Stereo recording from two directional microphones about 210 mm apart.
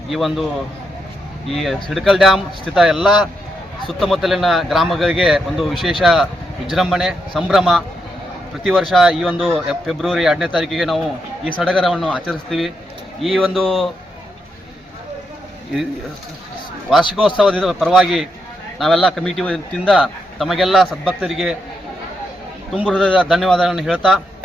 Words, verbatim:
ಈ ಒಂದು ಈ ಸಿಡ್ಕಲ್ ಡ್ಯಾಮ್ ಸ್ಥಿತ ಎಲ್ಲ ಸುತ್ತಮುತ್ತಲಿನ ಗ್ರಾಮಗಳಿಗೆ ಒಂದು ವಿಶೇಷ ವಿಜೃಂಭಣೆ ಸಂಭ್ರಮ. ಪ್ರತಿ ವರ್ಷ ಈ ಒಂದು ಫೆಬ್ರವರಿ ಎರಡನೇ ತಾರೀಕಿಗೆ ನಾವು ಈ ಸಡಗರವನ್ನು ಆಚರಿಸ್ತೀವಿ. ಈ ಒಂದು ವಾರ್ಷಿಕೋತ್ಸವದ ಪರವಾಗಿ ನಾವೆಲ್ಲ ಕಮಿಟಿ ವತಿಯಿಂದ ತಮಗೆಲ್ಲ ಸದ್ಭಕ್ತರಿಗೆ ತುಂಬ ಹೃದಯದ ಧನ್ಯವಾದಗಳನ್ನು ಹೇಳ್ತಾ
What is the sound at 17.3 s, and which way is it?
A man's voice, centre (ahead or behind).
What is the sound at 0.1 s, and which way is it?
Speech, centre (ahead or behind).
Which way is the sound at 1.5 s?
Centre (ahead or behind).